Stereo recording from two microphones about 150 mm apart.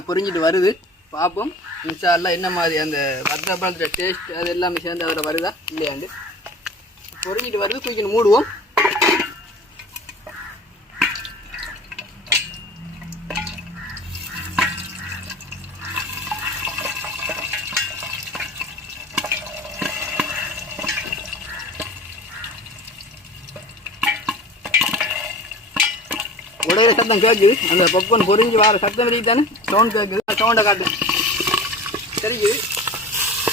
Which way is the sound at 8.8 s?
Centre (ahead or behind).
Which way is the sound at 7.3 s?
30° left (ahead or behind).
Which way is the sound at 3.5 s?
15° left (ahead or behind).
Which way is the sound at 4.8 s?
25° left (ahead or behind).